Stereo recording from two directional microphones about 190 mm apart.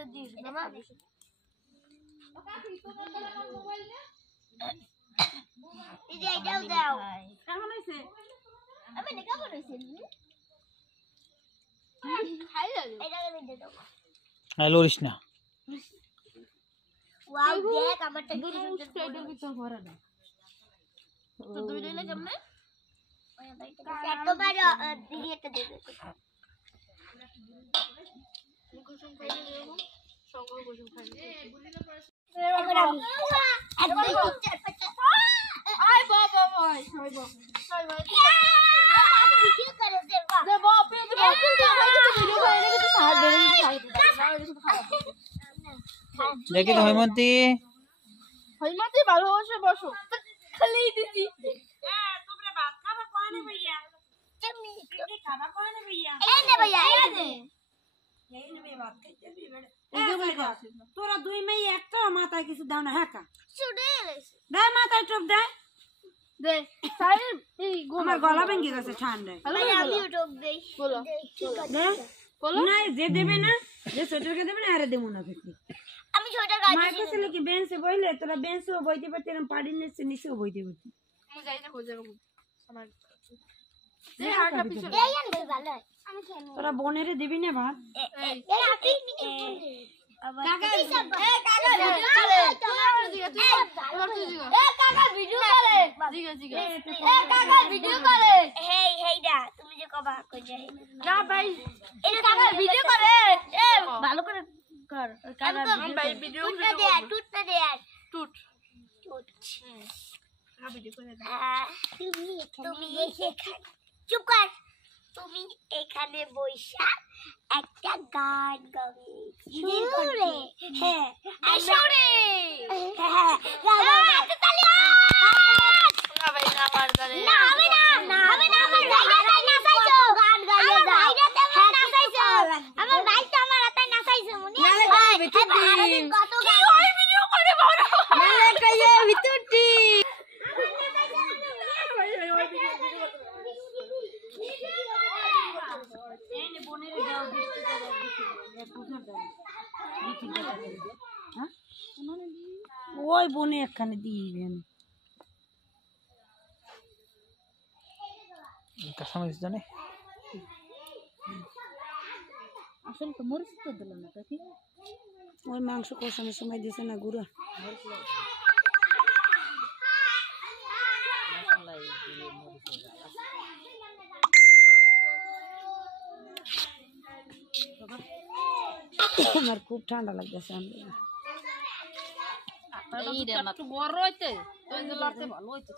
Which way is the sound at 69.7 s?
20° left (ahead or behind).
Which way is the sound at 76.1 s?
Centre (ahead or behind).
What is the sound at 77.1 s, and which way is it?
A woman's voice, 50° right (ahead or behind).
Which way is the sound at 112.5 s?
20° right (ahead or behind).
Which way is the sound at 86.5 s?
15° right (ahead or behind).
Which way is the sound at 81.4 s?
15° left (ahead or behind).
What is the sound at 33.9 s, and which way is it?
A child's voice, 15° left (ahead or behind).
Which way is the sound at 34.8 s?
25° left (ahead or behind).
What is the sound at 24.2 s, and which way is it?
A child's voice, 10° left (ahead or behind).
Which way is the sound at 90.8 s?
15° right (ahead or behind).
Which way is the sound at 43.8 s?
60° left (ahead or behind).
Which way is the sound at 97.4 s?
25° right (ahead or behind).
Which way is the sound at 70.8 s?
10° left (ahead or behind).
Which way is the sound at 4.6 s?
10° left (ahead or behind).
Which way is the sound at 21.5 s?
15° left (ahead or behind).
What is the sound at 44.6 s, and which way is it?
Speech, 45° left (ahead or behind).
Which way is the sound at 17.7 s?
15° left (ahead or behind).